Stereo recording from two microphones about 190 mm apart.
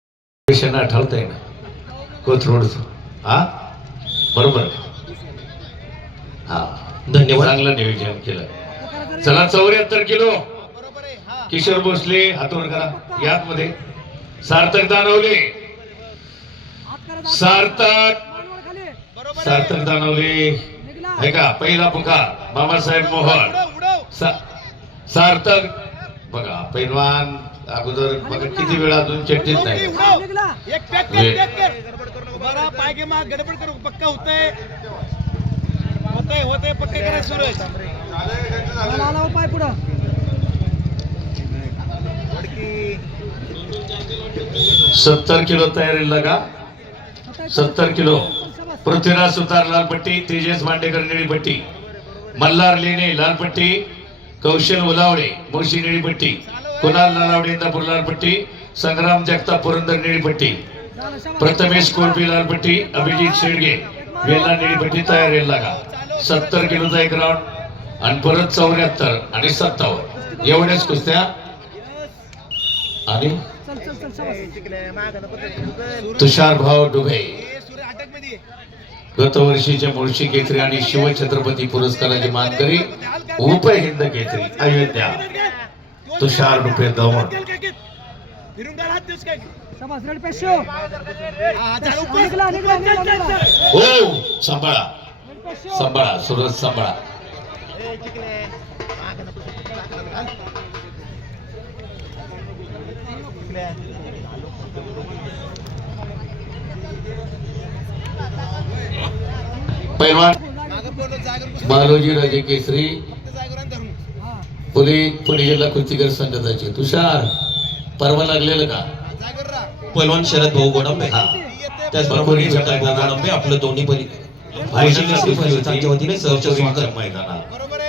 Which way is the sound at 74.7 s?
45° left (ahead or behind).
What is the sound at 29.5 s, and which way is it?
Speech, 75° right (ahead or behind).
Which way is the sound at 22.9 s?
80° right.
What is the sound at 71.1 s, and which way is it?
A man's voice, 10° left (ahead or behind).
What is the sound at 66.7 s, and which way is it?
A man's voice, 10° left (ahead or behind).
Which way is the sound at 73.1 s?
10° left (ahead or behind).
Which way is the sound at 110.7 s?
60° right (ahead or behind).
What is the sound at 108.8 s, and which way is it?
Vehicle, 40° right (ahead or behind).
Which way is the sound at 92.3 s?
45° right (ahead or behind).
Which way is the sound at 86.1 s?
70° right (ahead or behind).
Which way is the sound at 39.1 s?
45° right (ahead or behind).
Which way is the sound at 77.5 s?
70° right (ahead or behind).